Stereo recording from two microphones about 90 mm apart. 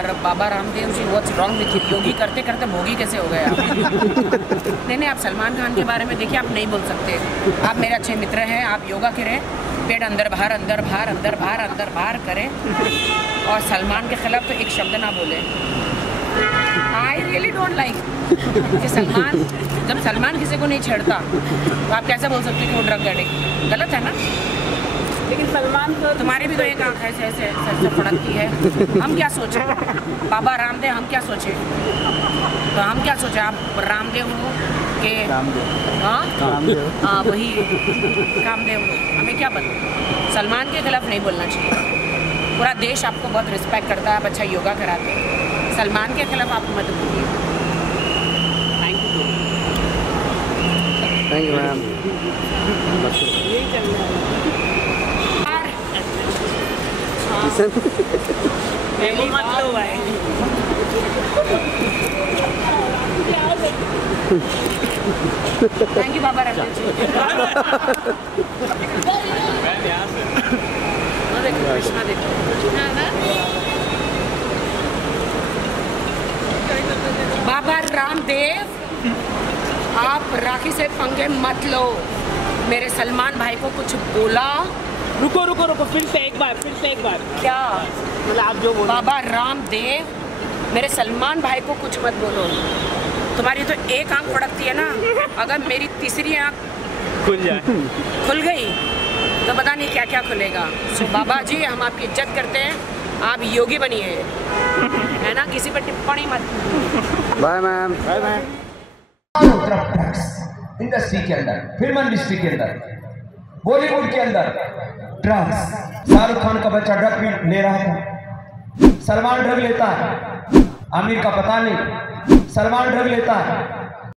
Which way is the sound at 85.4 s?
70° left (ahead or behind).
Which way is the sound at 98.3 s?
Centre (ahead or behind).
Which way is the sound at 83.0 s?
5° right (ahead or behind).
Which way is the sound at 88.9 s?
Centre (ahead or behind).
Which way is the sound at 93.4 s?
Centre (ahead or behind).